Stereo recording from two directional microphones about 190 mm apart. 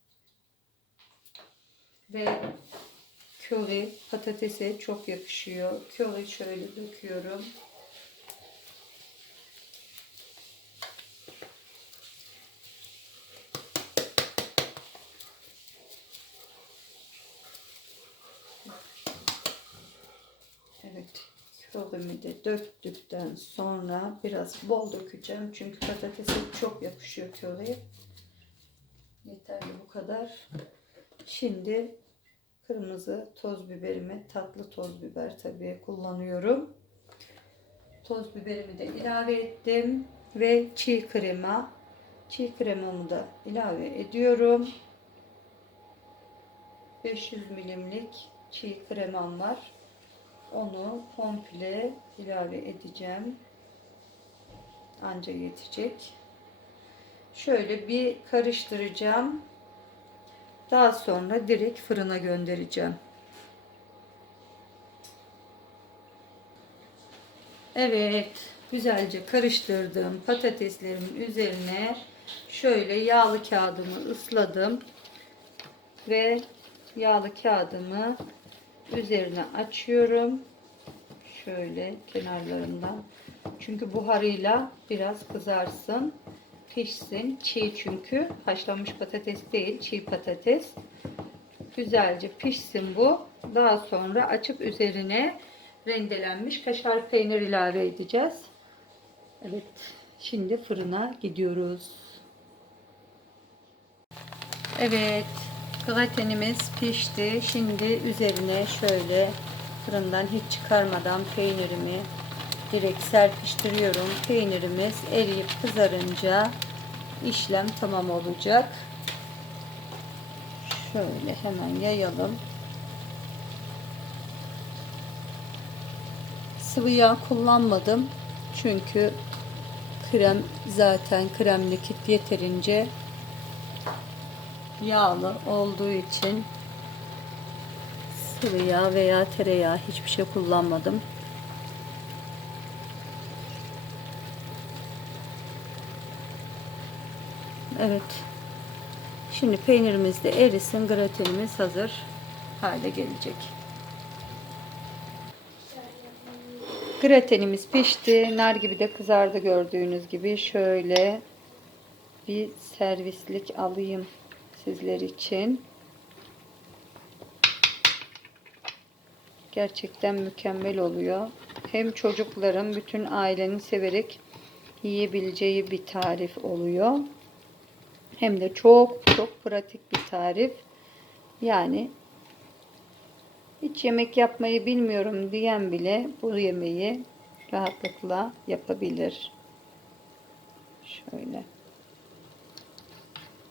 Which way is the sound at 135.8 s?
20° left (ahead or behind).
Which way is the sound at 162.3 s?
5° right (ahead or behind).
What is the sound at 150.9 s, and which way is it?
Speech, 30° left (ahead or behind).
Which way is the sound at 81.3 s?
60° left (ahead or behind).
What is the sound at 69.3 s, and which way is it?
Speech, 65° left (ahead or behind).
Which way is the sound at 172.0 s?
5° right (ahead or behind).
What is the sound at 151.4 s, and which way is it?
Speech, 10° left (ahead or behind).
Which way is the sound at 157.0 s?
5° right (ahead or behind).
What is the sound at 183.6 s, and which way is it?
Speech, 10° right (ahead or behind).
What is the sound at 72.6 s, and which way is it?
A woman's voice, 70° left (ahead or behind).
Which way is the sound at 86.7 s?
50° left (ahead or behind).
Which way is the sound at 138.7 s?
40° left (ahead or behind).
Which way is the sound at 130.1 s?
35° left (ahead or behind).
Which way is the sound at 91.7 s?
55° left (ahead or behind).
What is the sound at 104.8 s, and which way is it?
Speech, 5° left (ahead or behind).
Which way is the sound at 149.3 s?
35° left (ahead or behind).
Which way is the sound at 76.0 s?
60° left (ahead or behind).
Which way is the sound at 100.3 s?
25° right (ahead or behind).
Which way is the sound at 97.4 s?
10° left (ahead or behind).